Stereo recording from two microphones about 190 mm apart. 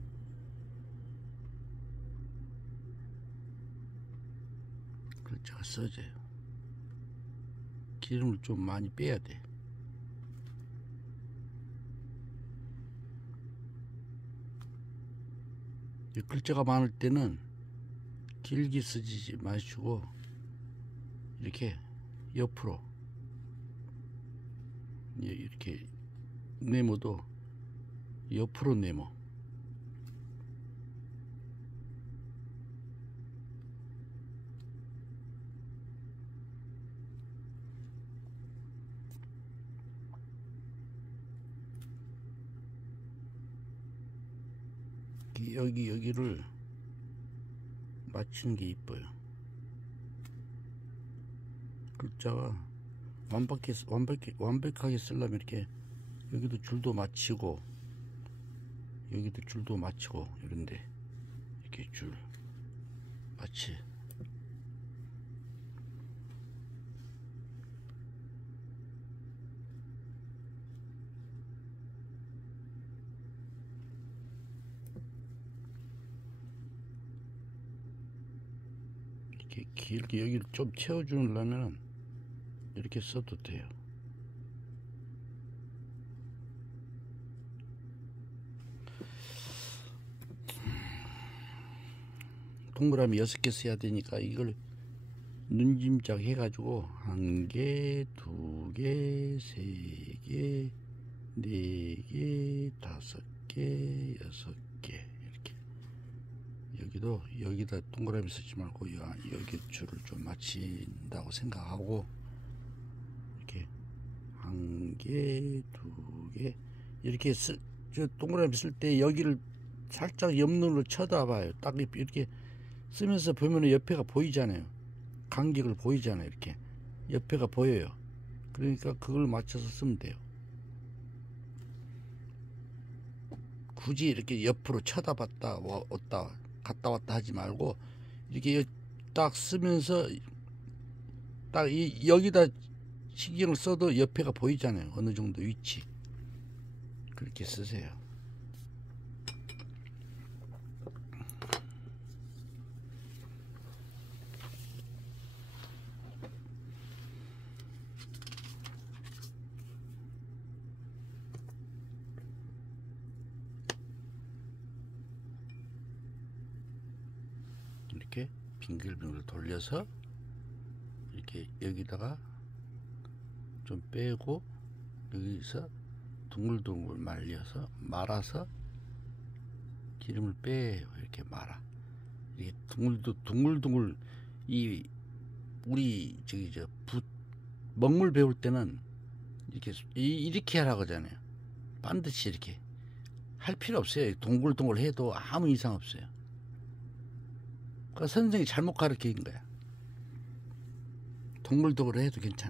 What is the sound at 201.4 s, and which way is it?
Speech, centre (ahead or behind).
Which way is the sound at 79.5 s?
10° right (ahead or behind).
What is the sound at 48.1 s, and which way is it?
Speech, 10° right (ahead or behind).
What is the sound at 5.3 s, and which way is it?
Speech, centre (ahead or behind).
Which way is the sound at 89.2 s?
5° left (ahead or behind).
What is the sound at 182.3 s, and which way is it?
A man's voice, 5° left (ahead or behind).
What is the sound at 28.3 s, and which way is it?
Speech, 5° right (ahead or behind).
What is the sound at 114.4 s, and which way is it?
Speech, 10° right (ahead or behind).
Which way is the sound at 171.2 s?
5° left (ahead or behind).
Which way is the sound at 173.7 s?
5° left (ahead or behind).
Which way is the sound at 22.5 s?
10° right (ahead or behind).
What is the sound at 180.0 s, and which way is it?
Whispering, 5° left (ahead or behind).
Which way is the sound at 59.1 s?
10° right (ahead or behind).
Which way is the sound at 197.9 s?
5° left (ahead or behind).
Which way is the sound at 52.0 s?
10° right (ahead or behind).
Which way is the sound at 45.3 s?
15° right (ahead or behind).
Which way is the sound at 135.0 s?
Centre (ahead or behind).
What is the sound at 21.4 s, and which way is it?
A man's voice, centre (ahead or behind).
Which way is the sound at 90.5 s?
5° left (ahead or behind).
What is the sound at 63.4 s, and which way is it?
Speech, centre (ahead or behind).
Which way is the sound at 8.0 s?
Centre (ahead or behind).